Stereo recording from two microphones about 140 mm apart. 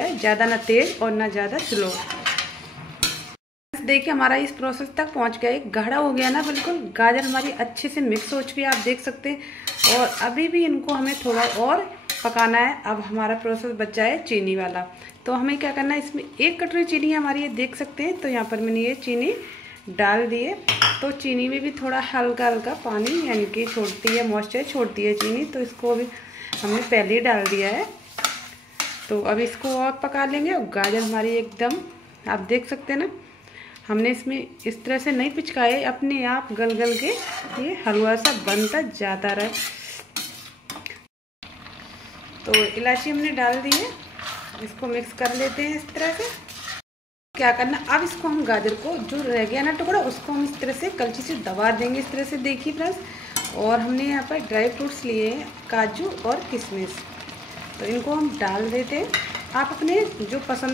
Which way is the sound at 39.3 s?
Centre (ahead or behind).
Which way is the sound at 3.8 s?
Centre (ahead or behind).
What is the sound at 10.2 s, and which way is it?
A woman's voice, 15° right (ahead or behind).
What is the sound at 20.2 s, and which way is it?
Cutlery, 20° right (ahead or behind).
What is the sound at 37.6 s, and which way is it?
Cutlery, 15° right (ahead or behind).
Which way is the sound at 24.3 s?
25° right (ahead or behind).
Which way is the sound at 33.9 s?
5° right (ahead or behind).